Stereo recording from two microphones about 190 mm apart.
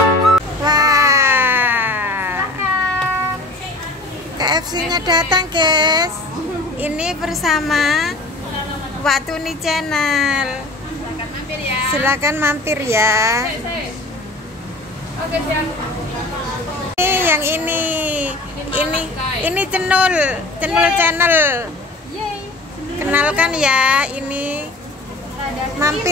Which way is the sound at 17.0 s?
10° right (ahead or behind).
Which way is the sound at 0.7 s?
20° right (ahead or behind).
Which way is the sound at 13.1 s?
15° right (ahead or behind).